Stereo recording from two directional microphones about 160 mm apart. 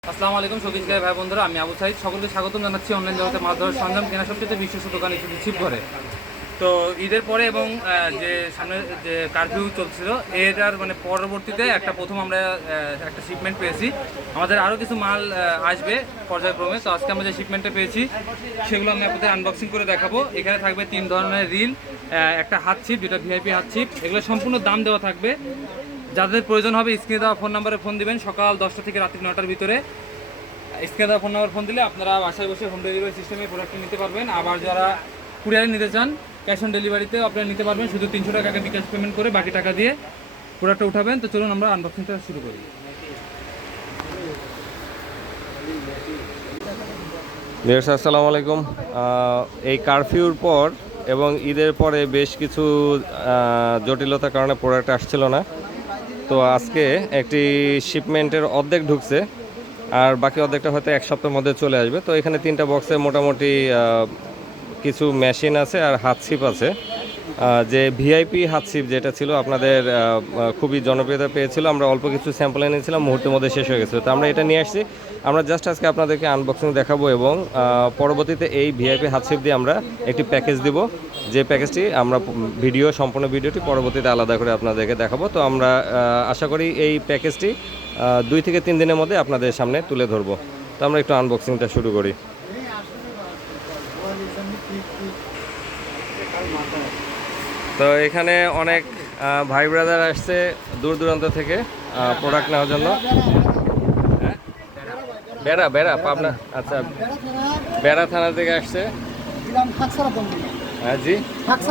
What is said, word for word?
আসসালামু আলাইকুম শৌখিন ভাই ভাই বন্ধুরা, আমি আবু সাইদ সকলকে স্বাগতম জানাচ্ছি অনলাইন জগতে মাছ ধরার সরঞ্জাম কেনা সবচেয়ে বিশ্বস্ত দোকান এসেছে ছিপঘরে। তো ঈদের পরে এবং যে সামনে যে কারফিউ চলছিল এটার মানে পরবর্তীতে একটা প্রথম আমরা একটা শিপমেন্ট পেয়েছি। আমাদের আরও কিছু মাল আসবে পর্যায়ক্রমে। তো আজকে আমরা যে শিপমেন্টটা পেয়েছি সেগুলো আমি আপনাদের আনবক্সিং করে দেখাবো। এখানে থাকবে তিন ধরনের রিল, একটা হাত ছিপ, যেটা ভিআইপি হাত ছিপ। এগুলো সম্পূর্ণ দাম দেওয়া থাকবে। যাদের প্রয়োজন হবে স্ক্রিনে দেওয়া ফোন নাম্বারে ফোন দিবেন সকাল দশটা থেকে রাত্রি নটার ভিতরে। স্ক্রিনে দেওয়া ফোন নাম্বার ফোন দিলে আপনারা বাসায় বসে হোম ডেলিভারি সিস্টেমে প্রোডাক্টটি নিতে পারবেন। আবার যারা কুরিয়ারে নিতে চান ক্যাশ অন ডেলিভারিতে আপনারা নিতে পারবেন। শুধু তিনশো টাকা বিকাশ পেমেন্ট করে বাকি টাকা দিয়ে প্রোডাক্টটা উঠাবেন। তো চলুন আমরা আনবক্সিংটা শুরু করি। আসসালামু আলাইকুম। এই কারফিউর পর এবং ঈদের পরে বেশ কিছু জটিলতার কারণে প্রোডাক্ট আসছিল না। তো আজকে একটি শিপমেন্টের অর্ধেক ঢুকছে, আর বাকি অর্ধেকটা হয়তো এক সপ্তাহের মধ্যে চলে আসবে। তো এখানে তিনটা বক্সে মোটামুটি কিছু মেশিন আছে আর হাত ছিপ আছে। যে ভিআইপি হাত ছিপ যেটা ছিল আপনাদের খুবই জনপ্রিয়তা পেয়েছিল, আমরা অল্প কিছু স্যাম্পল এনেছিলাম, মুহূর্তের মধ্যে শেষ হয়ে গেছে। তো আমরা এটা নিয়ে আসছি, আমরা জাস্ট আজকে আপনাদেরকে আনবক্সিং দেখাবো এবং পরবর্তীতে এই ভিআইপি হাত ছিপ দিয়ে আমরা একটি প্যাকেজ দিব, যে প্যাকেজটি আমরা ভিডিও সম্পূর্ণ ভিডিওটি পরবর্তীতে আলাদা করে আপনাদেরকে দেখাবো। তো আমরা আশা করি এই প্যাকেজটি দুই থেকে তিন দিনের মধ্যে আপনাদের সামনে তুলে ধরবো। তো আমরা একটু আনবক্সিংটা শুরু করি। তো এখানে অনেক ভাই ব্রাদার আসছে দূর দূরান্ত থেকে প্রোডাক্ট নেওয়ার জন্য। বেড়া বেড়া পাবনা, আচ্ছা বেড়া থানা থেকে আসছে। হ্যাঁ জি,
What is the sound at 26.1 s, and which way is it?
A man's voice, 20° right (ahead or behind).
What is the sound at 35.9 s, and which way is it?
Speech, 35° right (ahead or behind).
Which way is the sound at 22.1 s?
10° right (ahead or behind).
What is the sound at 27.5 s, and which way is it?
A man's voice, 35° left (ahead or behind).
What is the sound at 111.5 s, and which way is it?
Speech, 10° right (ahead or behind).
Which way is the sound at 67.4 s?
5° right (ahead or behind).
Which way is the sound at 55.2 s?
15° right (ahead or behind).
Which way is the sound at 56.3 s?
5° right (ahead or behind).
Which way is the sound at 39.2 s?
55° right (ahead or behind).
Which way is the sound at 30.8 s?
55° left (ahead or behind).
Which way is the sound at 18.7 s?
70° left (ahead or behind).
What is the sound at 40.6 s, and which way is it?
Speech, 75° right (ahead or behind).